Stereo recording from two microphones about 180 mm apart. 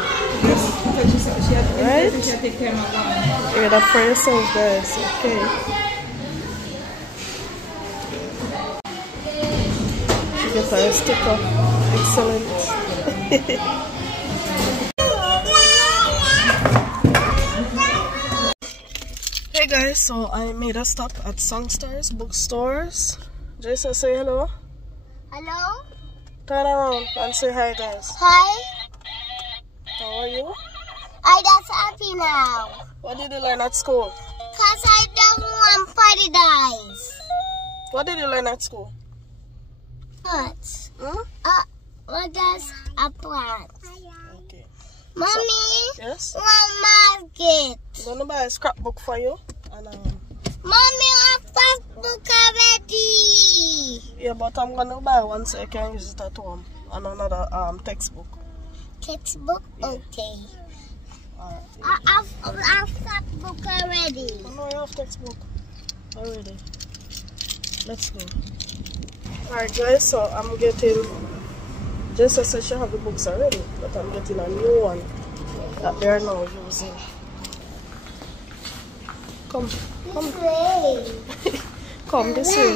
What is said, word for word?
Right? Yeah, the fire sounds nice. Okay. She gets a sticker. Excellent. Hey guys, so I made a stop at Songstars bookstores. Jason, say hello. Hello. Turn around and say hi, guys. Hi. How are you? I just happy now. What did you learn at school? Cause I don't want paradise. What did you learn at school? What? Hmm? Uh, what is a plant? Okay. Mommy. So, yes. One market. I'm gonna buy a scrapbook for you. And um. Mommy, a fast book already. Yeah, but I'm gonna buy one so I can use it at home. And another um textbook. Textbook? Yeah. Okay. Alright. I have I have textbook already. I know you have textbook already. Let's go. Alright guys, so I'm getting, just as I should have the books already, but I'm getting a new one that they are now using. Come, come. This way. Come this way.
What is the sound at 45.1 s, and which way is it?
A child's voice, 30° left (ahead or behind).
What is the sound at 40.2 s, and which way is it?
A woman's voice, 25° left (ahead or behind).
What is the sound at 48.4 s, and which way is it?
Speech, 5° right (ahead or behind).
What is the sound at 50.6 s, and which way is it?
Child singing, 25° left (ahead or behind).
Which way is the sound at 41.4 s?
35° left (ahead or behind).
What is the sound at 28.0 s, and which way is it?
A child's voice, 20° left (ahead or behind).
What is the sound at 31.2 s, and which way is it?
A child's voice, 20° left (ahead or behind).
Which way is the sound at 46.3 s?
30° left (ahead or behind).